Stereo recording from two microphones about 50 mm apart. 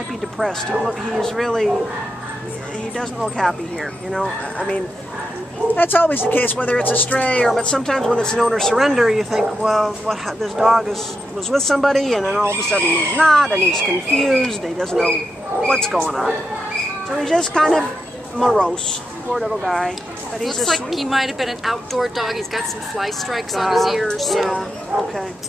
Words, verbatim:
Be depressed. He, look, he is really, he doesn't look happy here, you know. I mean, that's always the case, whether it's a stray or, but sometimes when it's an owner surrender, you think, well, what, this dog is was with somebody, and then all of a sudden he's not, and he's confused, he doesn't know what's going on. So he's just kind of morose, poor little guy. But he's looks like sweet. He might have been an outdoor dog. He's got some fly strikes uh, on his ears. So. Yeah, okay.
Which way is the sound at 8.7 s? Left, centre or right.
Centre.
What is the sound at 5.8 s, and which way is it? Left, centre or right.
Speech, left.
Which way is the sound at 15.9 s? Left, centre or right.
Centre.